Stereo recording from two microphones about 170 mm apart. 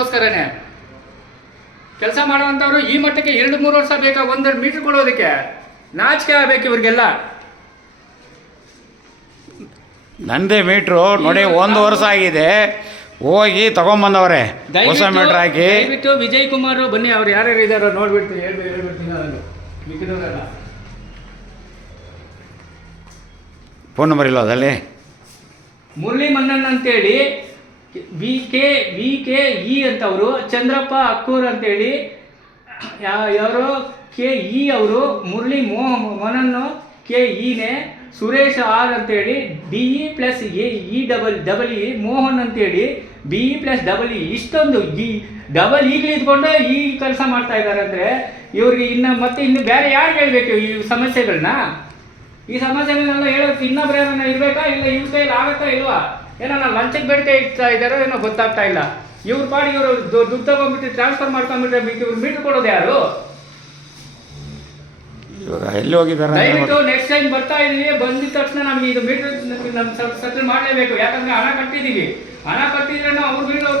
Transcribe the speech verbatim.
ಗೋಸ್ಕರನೇ ಕೆಲಸ ಮಾಡುವಂಥವ್ರು ಈ ಮಟ್ಟಕ್ಕೆ ಎರಡು ಮೂರು ವರ್ಷ ಬೇಕಾ ಒಂದೆರಡು ಮೀಟರ್ ಕೊಡೋದಕ್ಕೆ? ನಾಚಿಕೆ ಆಗಬೇಕು ಇವ್ರಿಗೆಲ್ಲ. ನಂದೇ ಮೀಟ್ರು ನೋಡಿ ಒಂದು ವರ್ಷ ಆಗಿದೆ, ಹೋಗಿ ತಗೊಂಬಂದವ್ರೆ ಹೊಸ ಮೀಟ್ರ್ ಹಾಕಿ. ದಯವಿಟ್ಟು ವಿಜಯ್ ಕುಮಾರ್ ಬನ್ನಿ, ಅವ್ರು ಯಾರ್ಯಾರು ಇದ್ದಾರೋ ನೋಡ್ಬಿಡ್ತೀನಿ, ಹೇಳ್ಬೇಕು ಹೇಳ್ಬಿಡ್ತೀನಿ ನಾನು. ಮಿಕ್ಕಿದವರೆಲ್ಲ ಫೋನ್ ನಂಬರ್ ಇಲ್ಲ ಅದಲ್ಲಿ. ಮುರಳಿ ಮನ್ನನ್ ಅಂತೇಳಿ, V K V K E ಅಂತವರು, ಚಂದ್ರಪ್ಪ ಅಕ್ಕೂರ್ ಅಂತೇಳಿ ಯಾರು ಕೆ ಇ ಅವರು, ಮುರಳಿ ಮೋ ಮನನ್ನು ಕೆ ಇನೇ, ಸುರೇಶ್ ಆರ್ ಅಂತೇಳಿ D E plus A E double double E, Mohan ಅಂತೇಳಿ B E plus double E. ಇಷ್ಟೊಂದು ಈ ಡಬಲ್ ಈಗಲೂ ಇದ್ಕೊಂಡು ಈ ಕೆಲಸ ಮಾಡ್ತಾ ಇದ್ದಾರೆ ಅಂದರೆ ಇವ್ರಿಗೆ ಇನ್ನು ಮತ್ತೆ ಇನ್ನು ಬೇರೆ ಯಾರು ಹೇಳ್ಬೇಕು ಈ ಸಮಸ್ಯೆಗಳನ್ನ? ಈ ಸಮಸ್ಯೆಗಳನ್ನೆಲ್ಲ ಹೇಳೋಕ್ಕೆ ಇನ್ನೊಬ್ರು ಏನನ್ನ ಇರಬೇಕಾ? ಇಲ್ಲ ಇವ್ರ ಕೈಯಲ್ಲಿ ಆಗುತ್ತಾ ಇಲ್ವಾ? ಏನೋ ನಾನು ಲಂಚಕ್ಕೆ ಬೇಡಿಕೆ ಇಡ್ತಾ ಇದ್ದಾರೋ ಏನೋ ಗೊತ್ತಾಗ್ತಾ ಇಲ್ಲ. ಇವ್ರ ಪಾಡಿಗೆ ಇವರು ದುಡ್ಡು ತಗೊಂಡ್ಬಿಟ್ಟು ಟ್ರಾನ್ಸ್ಫರ್ ಮಾಡ್ಕೊಂಡ್ಬಿಟ್ರೆ ಇವ್ರು ಮೀಟ್ರ್ ಕೊಡೋದು ಯಾರು? ಎಲ್ಲಿ ಹೋಗಿದ್ದಾರೆ? ದಯವಿಟ್ಟು ನೆಕ್ಸ್ಟ್ ಟೈಮ್ ಬರ್ತಾ ಇದೀವಿ, ಬಂದಿದ ತಕ್ಷಣ ನಮ್ಗೆ ಇದು ಮೀಟ್ರ್ ನಮ್ಮ ಸೆಟಲ್ ಮಾಡಲೇಬೇಕು. ಯಾಕಂದ್ರೆ ಹಣ ಕಟ್ಟಿದ್ದೀವಿ, ಹಣ ಕಟ್ಟಿದ್ರೆ ನಾವು ಅವ್ರ ಮೀಟ್ರ್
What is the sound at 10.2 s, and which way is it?
A man's voice, 5° right (ahead or behind).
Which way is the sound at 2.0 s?
30° left (ahead or behind).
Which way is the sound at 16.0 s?
30° left (ahead or behind).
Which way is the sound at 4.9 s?
20° left (ahead or behind).